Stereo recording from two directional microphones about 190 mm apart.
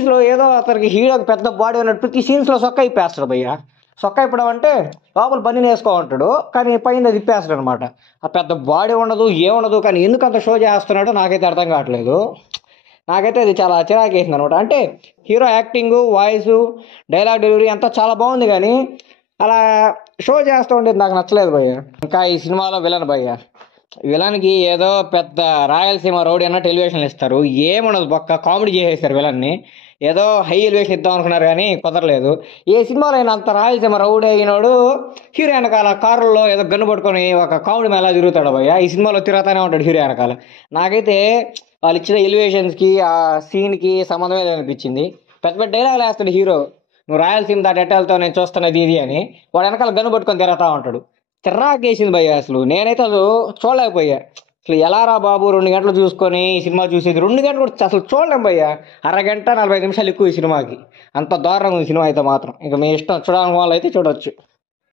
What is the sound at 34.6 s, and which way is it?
A man's voice, 40° left (ahead or behind).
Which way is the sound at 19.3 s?
45° left (ahead or behind).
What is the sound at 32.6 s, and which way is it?
Speech, 25° left (ahead or behind).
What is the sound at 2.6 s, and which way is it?
Speech, 5° right (ahead or behind).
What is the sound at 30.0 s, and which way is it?
A man's voice, 40° left (ahead or behind).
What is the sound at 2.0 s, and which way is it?
Speech, 10° left (ahead or behind).